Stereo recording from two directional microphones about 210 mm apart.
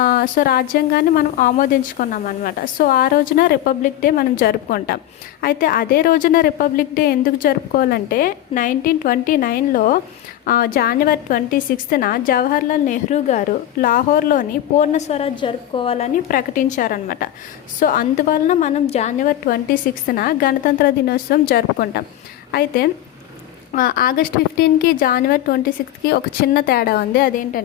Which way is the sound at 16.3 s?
40° left (ahead or behind).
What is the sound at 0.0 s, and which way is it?
A woman's voice, 40° left (ahead or behind).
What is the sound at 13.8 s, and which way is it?
A woman's voice, 40° left (ahead or behind).